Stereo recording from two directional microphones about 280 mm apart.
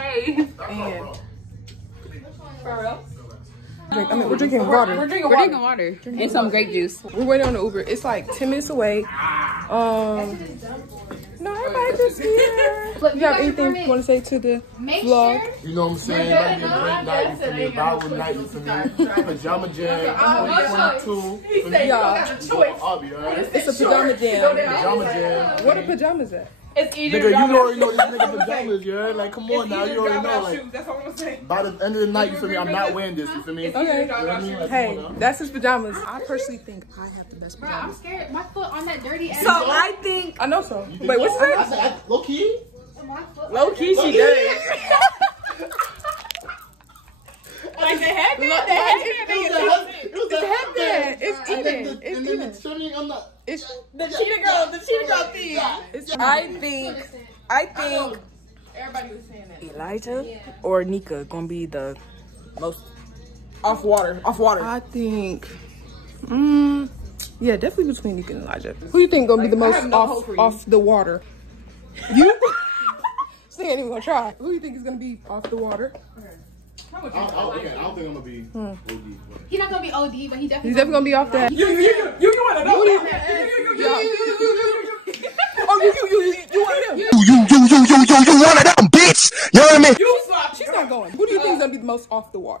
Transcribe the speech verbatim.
Hey. And for real? Drink, I mean, we're drinking water. We're drinking water. We're drinking water. Drinking and some water. Grape juice. We're waiting on the Uber. It's like ten minutes away. Um, no, everybody just here. Look, you have anything you want to say to the Make vlog? Sure you know what I'm saying? Like a great night for me, Bible night for me. Pajama Jam twenty twenty-two. Y'all, it's a pajama jam. Pajama jam. What are pajamas at? It's either nigga, you already know this nigga pajamas, yeah? Like, come on now, you already know. Like, that's what I'm saying. By the end of the night, you feel me? I'm not wearing this, you feel me? Okay. You know I mean? Like, hey, that's his pajamas. I personally think I have the best pajamas. Bro, I'm scared. My foot on that dirty ass. So I think. I know so. Wait, what's that? Low key? Low key, she does. Like the headband? The headband. It's the headband. It's even. It's even. I'm not. It's the cheetah girl, the cheetah girl thing. I think, I think everybody was saying that. Elijah yeah. or Nika gonna be the most off water, off water. I think, mm, yeah, definitely between Nika and Elijah. Who you think gonna like, be the most no off off the water? You? She ain't even gonna try. Who you think is gonna be off the water? Okay. I don't, I, don't, okay, I don't think I'm gonna be hmm. O D. He's not gonna be O D, but he definitely. He's definitely gonna be off that. You, you, you, you, you wanna know? You, you, you, oh, you, you, you, you one of them. You, you, you, you, you, you, you one of them, bitch. You know what I mean? You stop. She's not going. Who do you think is gonna be the most off the water?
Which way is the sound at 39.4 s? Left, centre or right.
Centre.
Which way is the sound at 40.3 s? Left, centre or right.
Centre.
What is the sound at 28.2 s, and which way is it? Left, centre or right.
Speech, left.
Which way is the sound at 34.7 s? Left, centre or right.
Centre.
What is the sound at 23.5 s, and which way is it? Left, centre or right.
A woman's voice, centre.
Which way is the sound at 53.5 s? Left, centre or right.
Centre.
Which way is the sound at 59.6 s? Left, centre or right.
Centre.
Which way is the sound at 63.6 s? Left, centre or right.
Left.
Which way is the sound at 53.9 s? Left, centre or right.
Centre.